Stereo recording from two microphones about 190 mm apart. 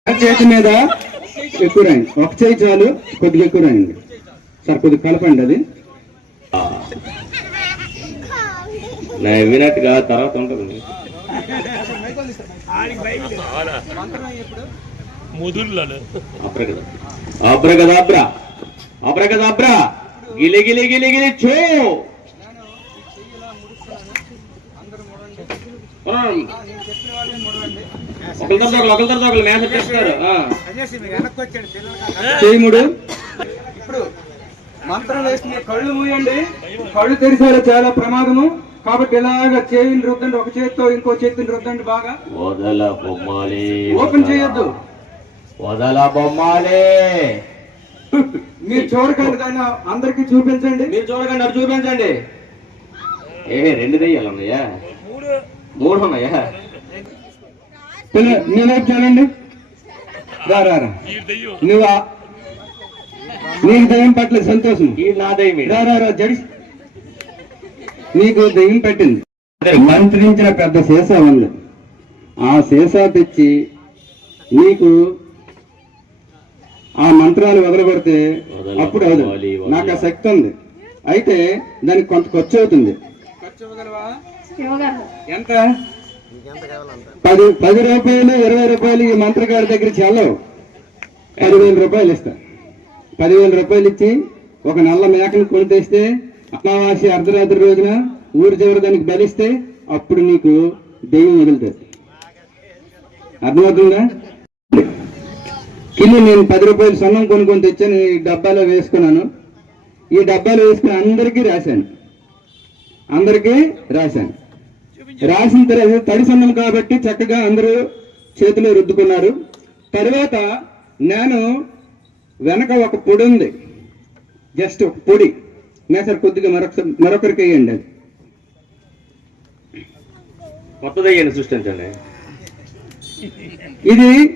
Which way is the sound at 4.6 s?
50° right (ahead or behind).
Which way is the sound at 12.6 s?
50° left (ahead or behind).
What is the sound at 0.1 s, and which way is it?
Speech, 50° right (ahead or behind).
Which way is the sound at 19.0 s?
55° right (ahead or behind).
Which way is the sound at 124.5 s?
60° right (ahead or behind).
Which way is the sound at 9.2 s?
50° right (ahead or behind).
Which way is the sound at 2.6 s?
50° right (ahead or behind).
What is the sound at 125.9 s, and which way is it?
Speech, 60° right (ahead or behind).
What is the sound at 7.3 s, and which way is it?
Hubbub, 40° right (ahead or behind).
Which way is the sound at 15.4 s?
35° right (ahead or behind).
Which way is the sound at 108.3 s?
50° right (ahead or behind).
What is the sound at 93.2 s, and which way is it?
A man's voice, 60° right (ahead or behind).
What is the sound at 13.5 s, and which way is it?
Speech, 30° right (ahead or behind).